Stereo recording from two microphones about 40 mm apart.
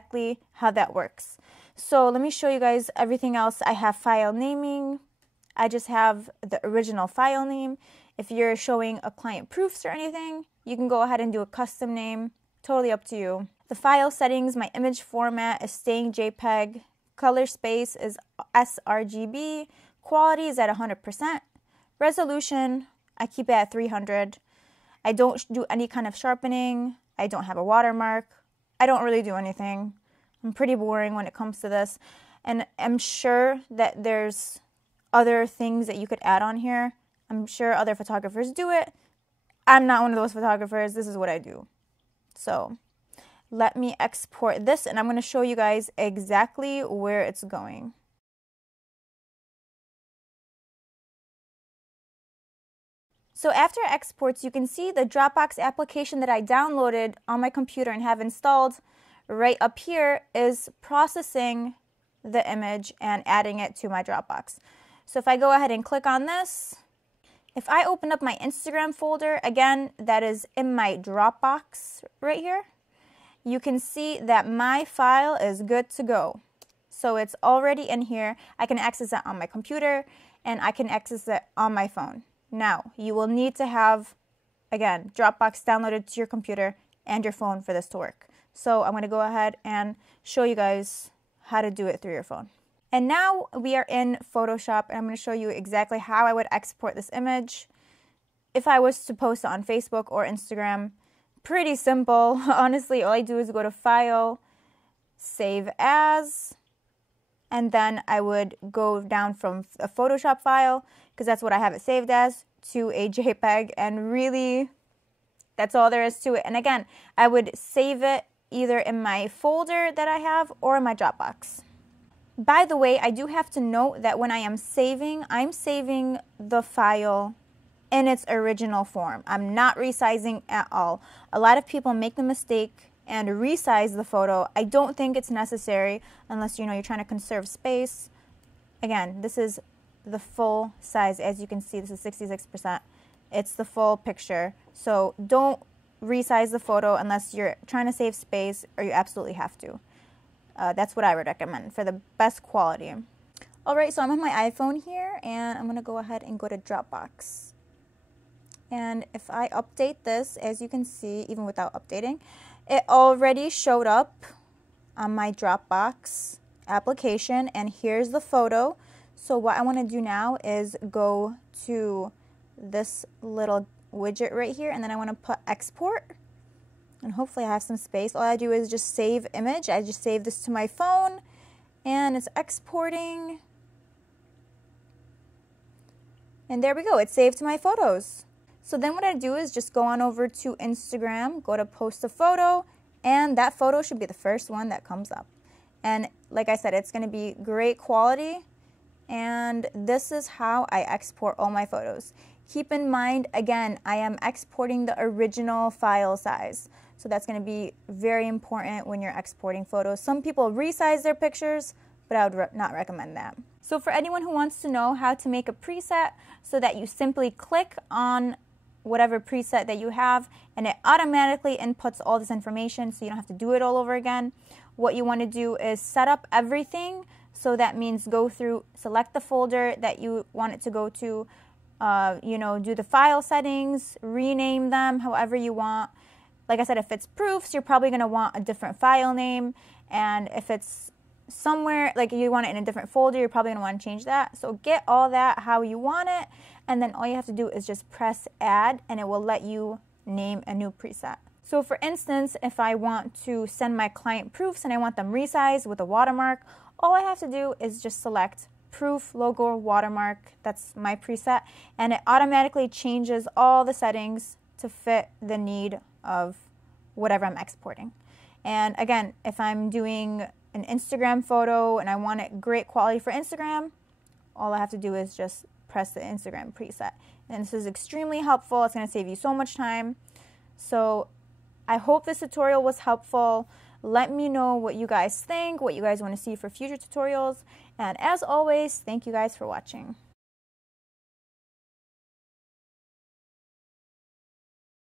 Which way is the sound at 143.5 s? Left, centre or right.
Centre.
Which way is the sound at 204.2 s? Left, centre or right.
Centre.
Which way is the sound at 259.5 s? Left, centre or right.
Centre.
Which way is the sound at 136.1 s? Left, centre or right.
Centre.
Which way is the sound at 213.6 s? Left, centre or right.
Right.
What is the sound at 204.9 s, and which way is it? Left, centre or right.
A woman's voice, centre.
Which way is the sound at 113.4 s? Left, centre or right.
Centre.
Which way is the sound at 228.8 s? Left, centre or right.
Centre.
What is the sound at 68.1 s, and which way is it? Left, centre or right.
A woman's voice, centre.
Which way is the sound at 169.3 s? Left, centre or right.
Right.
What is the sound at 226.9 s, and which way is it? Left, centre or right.
A woman's voice, right.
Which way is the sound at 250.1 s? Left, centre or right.
Right.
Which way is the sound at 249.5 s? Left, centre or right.
Right.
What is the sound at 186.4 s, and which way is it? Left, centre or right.
Speech, right.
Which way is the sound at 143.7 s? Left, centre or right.
Centre.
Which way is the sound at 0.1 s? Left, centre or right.
Centre.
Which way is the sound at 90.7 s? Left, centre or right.
Centre.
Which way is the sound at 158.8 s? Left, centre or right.
Centre.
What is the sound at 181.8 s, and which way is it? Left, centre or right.
Speech, centre.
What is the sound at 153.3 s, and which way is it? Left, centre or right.
A woman's voice, right.